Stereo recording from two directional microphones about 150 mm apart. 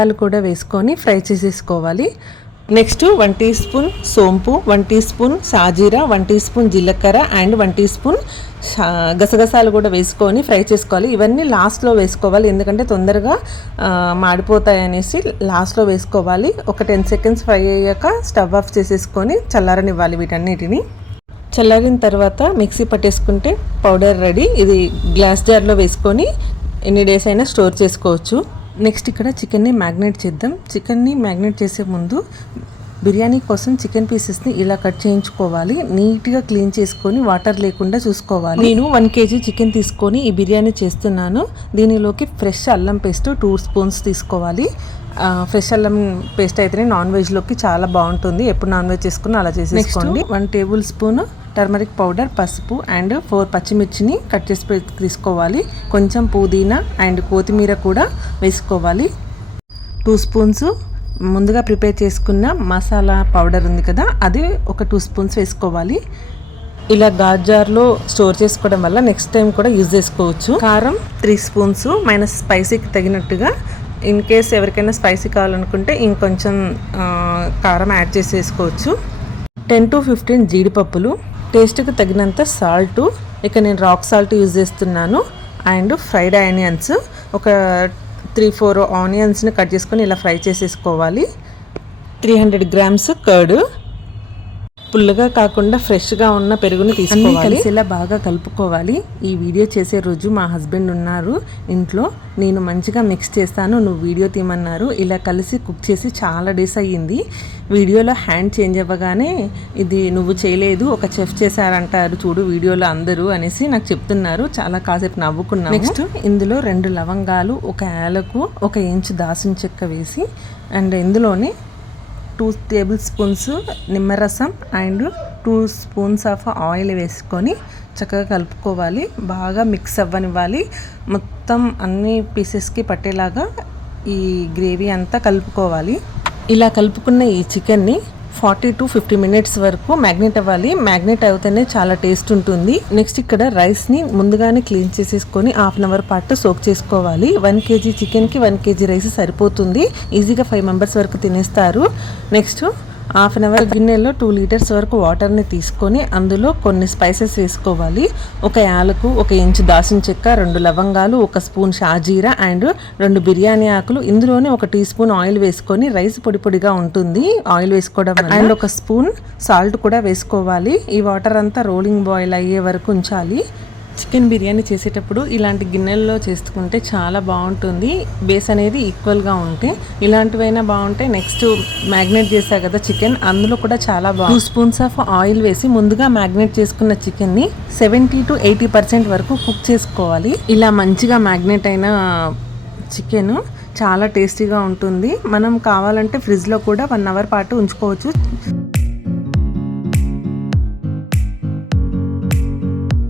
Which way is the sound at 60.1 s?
20° left (ahead or behind).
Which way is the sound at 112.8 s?
30° left (ahead or behind).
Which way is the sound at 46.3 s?
25° left (ahead or behind).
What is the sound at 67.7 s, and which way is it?
Speech, 30° left (ahead or behind).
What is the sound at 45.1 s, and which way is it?
A woman's voice, 25° left (ahead or behind).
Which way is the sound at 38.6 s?
35° left (ahead or behind).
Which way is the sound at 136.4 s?
35° left (ahead or behind).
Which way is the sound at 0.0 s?
25° left (ahead or behind).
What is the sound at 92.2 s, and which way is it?
Speech, 40° left (ahead or behind).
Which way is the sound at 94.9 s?
40° left (ahead or behind).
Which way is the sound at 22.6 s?
35° left (ahead or behind).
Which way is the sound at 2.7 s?
45° left (ahead or behind).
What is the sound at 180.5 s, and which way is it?
A woman's voice, 30° left (ahead or behind).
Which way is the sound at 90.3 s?
30° left (ahead or behind).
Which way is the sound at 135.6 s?
20° left (ahead or behind).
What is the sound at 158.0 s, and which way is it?
A woman's voice, 35° left (ahead or behind).